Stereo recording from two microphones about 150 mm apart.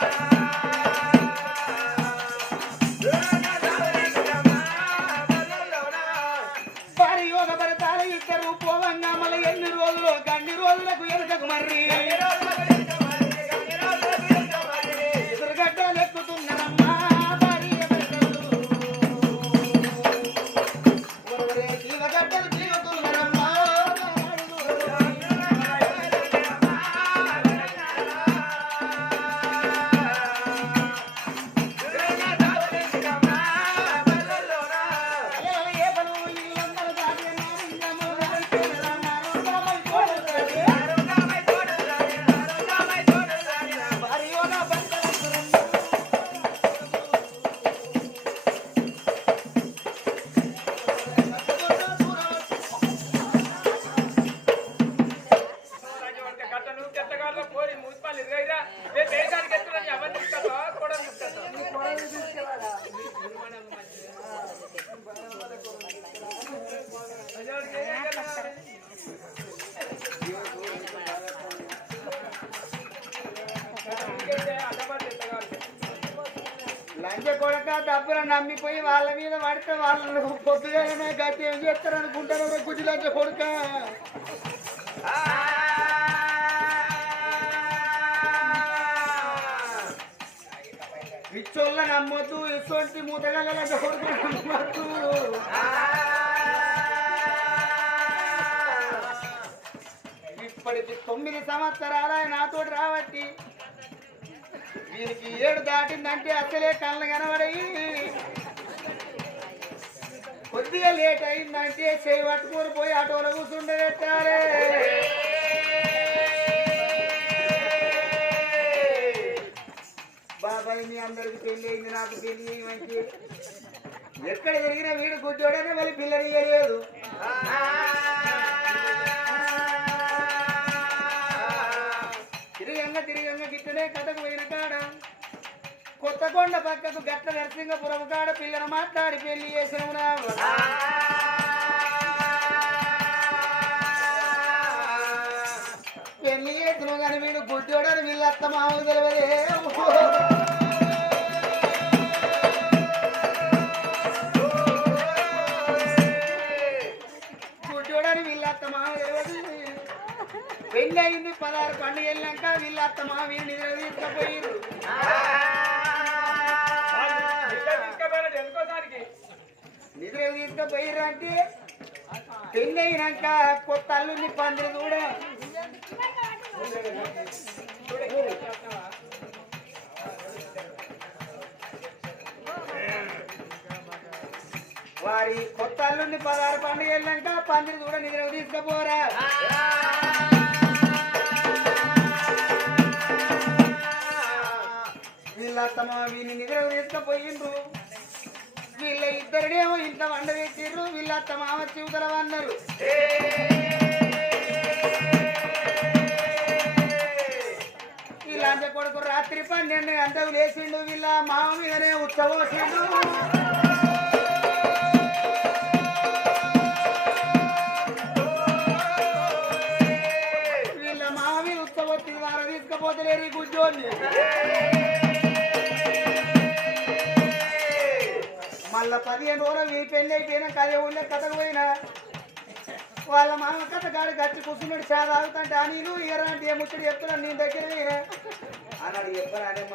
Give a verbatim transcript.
డబ్బులు నమ్మిపోయి వాళ్ళ మీద పడితే వాళ్ళు పొద్దుగానే గట్టి ఏం చేస్తారు అనుకుంటారు గుడ్డిలంటే కొడుక ఇచ్చోళ్ళ నమ్మొద్దు ఇటువంటి మూతగలంటే కొడుకు నమ్మొద్దు ఇప్పటికి తొమ్మిది సంవత్సరాల నాతోటి రావట్టి దీనికి ఏడు దాటిందంటే అసలే కళ్ళ కనబడయి కొద్దిగా లేట్ అయిందంటే చేయి పట్టుకొని పోయి ఆటోలో కూర్చుండే పెట్టాలి బాబాయ్ మీ అందరికి పెళ్లి అయింది నాకు పెళ్లి మంచి ఎక్కడ జరిగినా వీడు గుడ్డోడనే మళ్ళీ పిల్లనియలేదు తిరిగంగా తిరిగంగా గిట్టనే కథకు పోయిన కాడ కొత్తకొండ పక్కకు గట్ల నరసింగపురం కాడ పిల్లలు మాట్లాడి పెళ్లి చేసాము పెళ్లి చేసినావు కానీ వీడు గుడ్డోడని వీళ్ళ అత్త మామూలు తెలియదే గుడ్డోడని వీళ్ళ అత్త మామూలు తెలియదు పెళ్లి అయింది పదహారు పండుగ వెళ్ళాక వీళ్ళ అత్త మామ వీళ్ళు నిద్ర తీసుకుపోయారు నిద్ర తీసుకుపోయారు అంటే పెళ్లి అయినాక కొత్త అల్లుని పందిరి చూడ వారి కొత్త అల్లుని పదహారు పండుగ వెళ్ళాక పందిరి చూడ నిద్ర తీసుకుపోరా వీళ్ళత్తమ్మ వీళ్ళని నిద్ర తీసుకుపోయిండ్రు వీళ్ళ ఇద్దరినేమో ఇంత వండ పెట్టిర్రు వీళ్ళత్త మామ చివుతల అన్నారు వీళ్ళంత కొడుకు రాత్రి పన్నెండు గంటలు లేచిండు వీళ్ళ మామ మీదనే ఉచ్చబోసిండు వీళ్ళ మామ మీద ఉచ్చబోసి వారు తీసుకుపోతలేరు ఈ గుజ్జోని మళ్ళా పదిహేను రోజులు ఈ పెళ్లి అయిపోయినా కదే ఊళ్ళో కథకు పోయినా వాళ్ళ మామ కథ కాడు గచ్చి కూర్చున్నాడు చాలా తాగుతుంటే ఆ నీళ్ళు ఇయరంటే ఏ ముచ్చడి చెప్తున్నాను నీ దగ్గర అన్నాడు చెప్పరా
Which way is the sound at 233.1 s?
20° left (ahead or behind).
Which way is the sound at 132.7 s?
10° left (ahead or behind).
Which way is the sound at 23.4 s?
25° left (ahead or behind).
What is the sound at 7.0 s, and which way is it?
Music, 15° left (ahead or behind).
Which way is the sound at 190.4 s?
10° left (ahead or behind).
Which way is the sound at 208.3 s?
10° left (ahead or behind).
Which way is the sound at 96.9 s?
Centre (ahead or behind).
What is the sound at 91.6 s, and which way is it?
A woman's voice, 15° left (ahead or behind).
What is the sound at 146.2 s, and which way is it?
Music, 25° left (ahead or behind).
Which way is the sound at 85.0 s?
Centre (ahead or behind).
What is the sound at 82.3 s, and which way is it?
Speech, centre (ahead or behind).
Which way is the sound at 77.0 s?
15° left (ahead or behind).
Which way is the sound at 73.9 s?
Centre (ahead or behind).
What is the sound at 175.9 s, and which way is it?
Children playing, 45° left (ahead or behind).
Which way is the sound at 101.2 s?
10° left (ahead or behind).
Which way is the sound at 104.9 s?
10° left (ahead or behind).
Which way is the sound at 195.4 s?
20° left (ahead or behind).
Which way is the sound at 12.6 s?
5° right (ahead or behind).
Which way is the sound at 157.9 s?
10° left (ahead or behind).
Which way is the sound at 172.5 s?
15° left (ahead or behind).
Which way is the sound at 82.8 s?
10° left (ahead or behind).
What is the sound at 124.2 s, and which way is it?
A man's voice, 15° left (ahead or behind).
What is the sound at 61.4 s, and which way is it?
Chatter, 35° left (ahead or behind).